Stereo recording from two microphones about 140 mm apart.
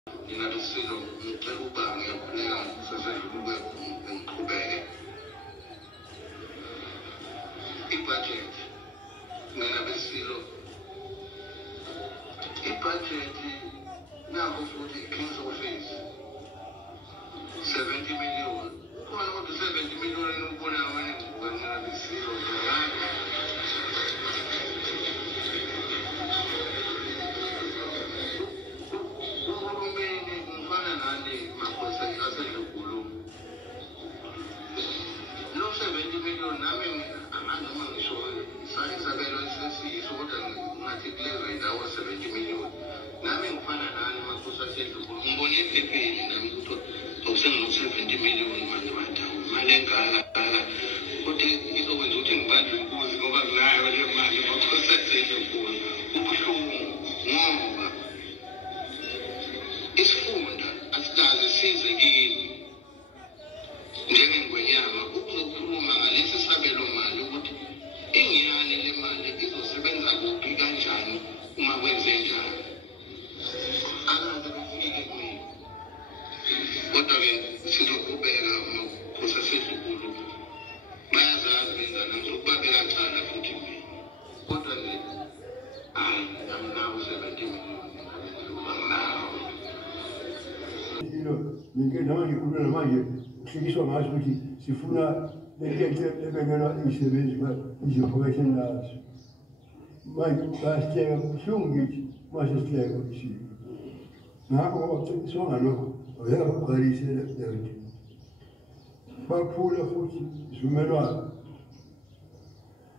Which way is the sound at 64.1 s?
50° left (ahead or behind).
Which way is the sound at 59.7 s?
50° left (ahead or behind).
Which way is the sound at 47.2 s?
55° left (ahead or behind).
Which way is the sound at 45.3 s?
50° left (ahead or behind).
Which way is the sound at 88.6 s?
20° left (ahead or behind).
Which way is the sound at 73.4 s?
25° left (ahead or behind).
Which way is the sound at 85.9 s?
25° left (ahead or behind).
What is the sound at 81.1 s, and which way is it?
Speech, 75° left (ahead or behind).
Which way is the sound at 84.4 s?
25° left (ahead or behind).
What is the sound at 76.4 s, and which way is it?
Music, 90° left.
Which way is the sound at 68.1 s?
45° left (ahead or behind).